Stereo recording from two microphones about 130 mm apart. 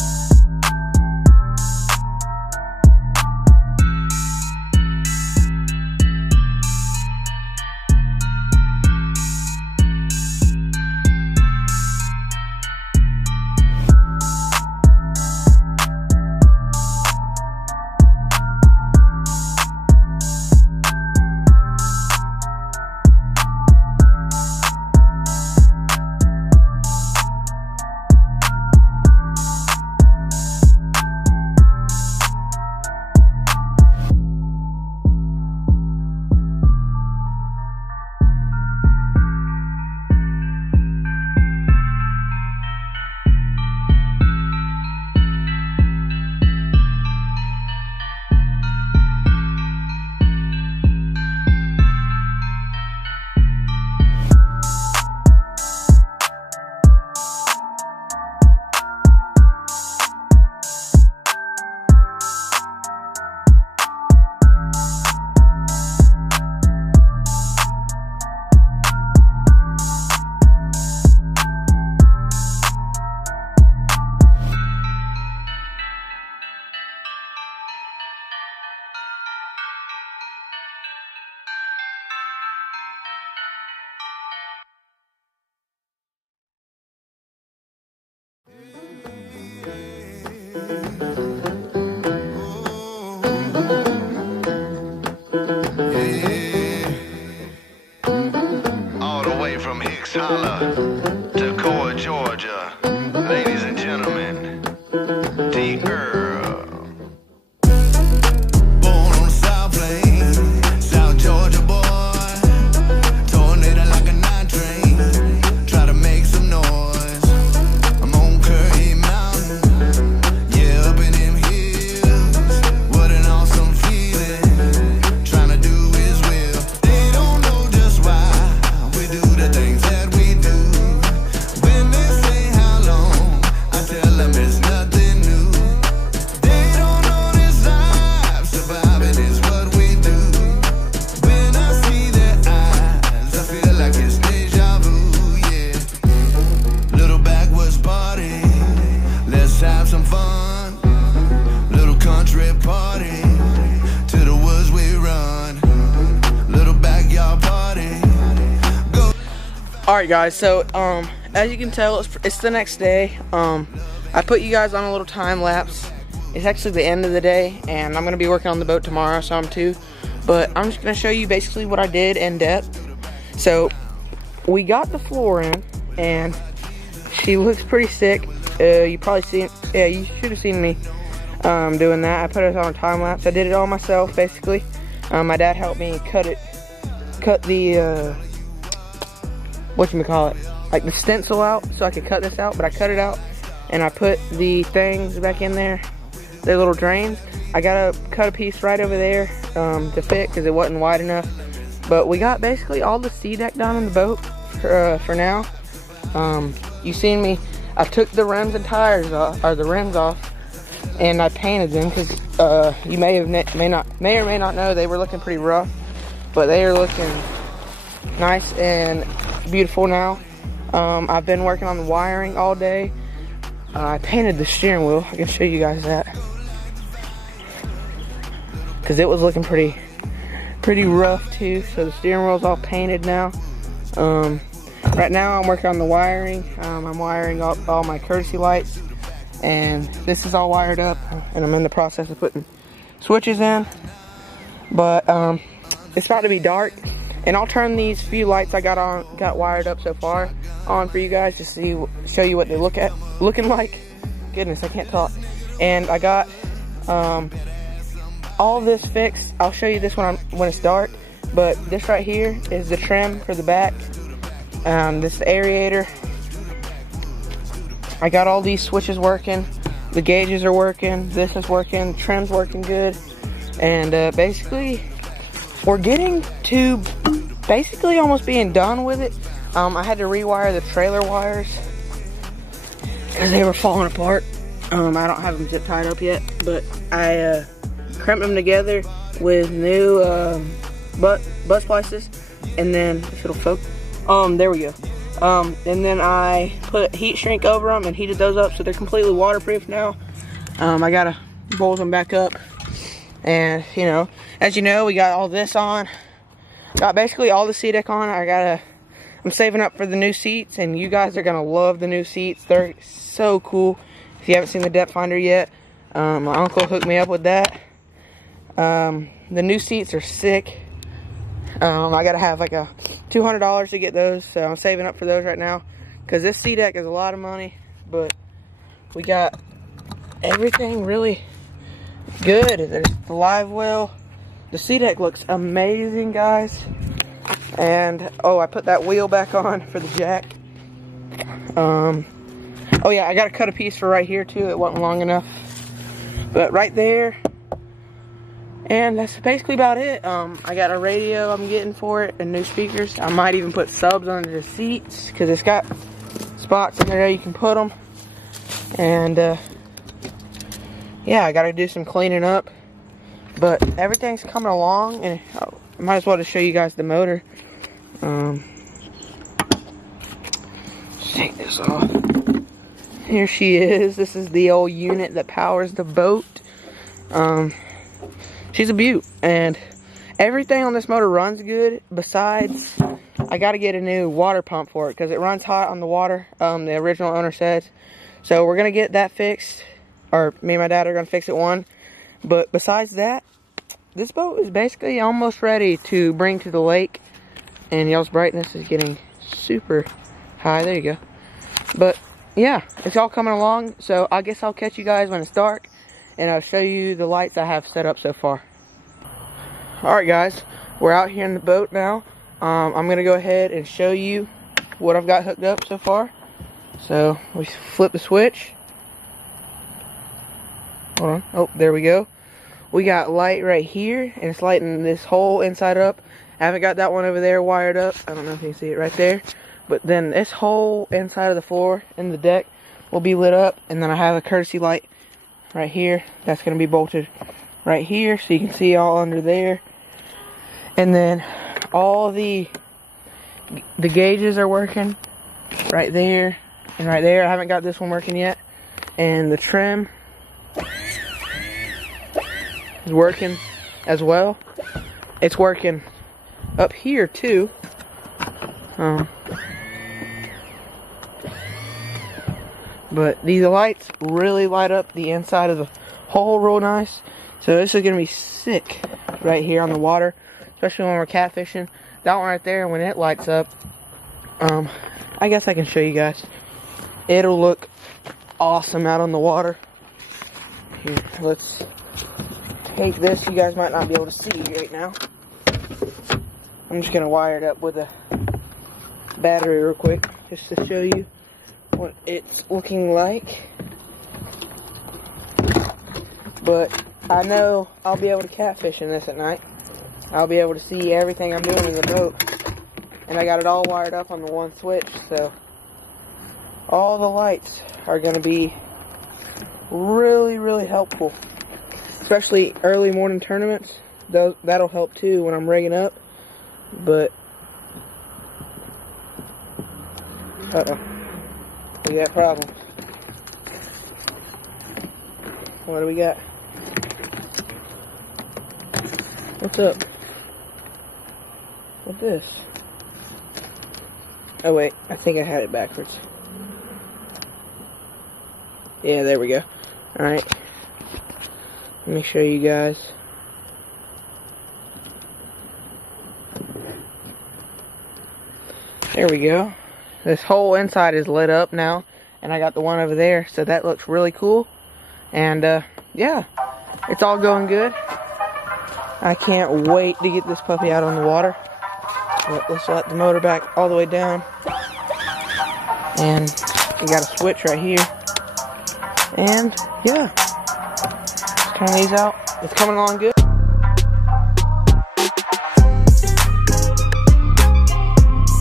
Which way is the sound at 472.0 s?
5° left (ahead or behind).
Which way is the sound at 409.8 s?
15° right (ahead or behind).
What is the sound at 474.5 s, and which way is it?
Speech, 10° right (ahead or behind).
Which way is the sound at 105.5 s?
Centre (ahead or behind).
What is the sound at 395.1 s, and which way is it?
Speech, 10° left (ahead or behind).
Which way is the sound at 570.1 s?
Centre (ahead or behind).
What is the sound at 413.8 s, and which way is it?
Speech, 10° left (ahead or behind).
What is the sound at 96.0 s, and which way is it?
Music, centre (ahead or behind).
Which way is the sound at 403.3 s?
10° left (ahead or behind).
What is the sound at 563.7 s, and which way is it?
Cat, 5° right (ahead or behind).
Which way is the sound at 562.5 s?
Centre (ahead or behind).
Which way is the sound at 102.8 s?
35° right (ahead or behind).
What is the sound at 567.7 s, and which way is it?
Music, centre (ahead or behind).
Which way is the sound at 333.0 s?
10° right (ahead or behind).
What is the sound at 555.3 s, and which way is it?
Speech, 15° right (ahead or behind).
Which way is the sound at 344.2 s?
10° left (ahead or behind).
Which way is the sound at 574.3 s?
Centre (ahead or behind).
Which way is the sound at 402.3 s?
Centre (ahead or behind).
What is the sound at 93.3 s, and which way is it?
Music, 35° right (ahead or behind).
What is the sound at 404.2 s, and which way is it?
Speech, 10° right (ahead or behind).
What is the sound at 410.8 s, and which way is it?
Speech, 15° right (ahead or behind).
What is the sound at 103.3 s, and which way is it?
Music, centre (ahead or behind).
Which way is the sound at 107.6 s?
Centre (ahead or behind).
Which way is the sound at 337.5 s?
15° right (ahead or behind).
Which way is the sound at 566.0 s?
Centre (ahead or behind).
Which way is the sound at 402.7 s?
15° right (ahead or behind).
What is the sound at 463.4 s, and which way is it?
Speech, 5° left (ahead or behind).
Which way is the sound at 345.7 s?
15° right (ahead or behind).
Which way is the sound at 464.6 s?
15° right (ahead or behind).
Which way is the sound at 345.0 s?
10° right (ahead or behind).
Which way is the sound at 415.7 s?
10° right (ahead or behind).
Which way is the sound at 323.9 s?
15° right (ahead or behind).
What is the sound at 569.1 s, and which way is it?
Speech, 25° right (ahead or behind).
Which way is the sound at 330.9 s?
15° right (ahead or behind).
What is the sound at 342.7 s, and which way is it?
Speech, 15° right (ahead or behind).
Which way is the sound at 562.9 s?
10° left (ahead or behind).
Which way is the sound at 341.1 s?
15° right (ahead or behind).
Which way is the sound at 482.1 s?
15° left (ahead or behind).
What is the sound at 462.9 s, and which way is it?
Speech, 10° right (ahead or behind).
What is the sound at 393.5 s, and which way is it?
Speech, 15° right (ahead or behind).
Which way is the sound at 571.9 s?
Centre (ahead or behind).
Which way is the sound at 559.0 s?
15° right (ahead or behind).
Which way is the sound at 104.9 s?
35° right (ahead or behind).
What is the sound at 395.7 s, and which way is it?
Speech, 15° right (ahead or behind).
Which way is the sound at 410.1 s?
10° left (ahead or behind).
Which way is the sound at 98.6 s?
Centre (ahead or behind).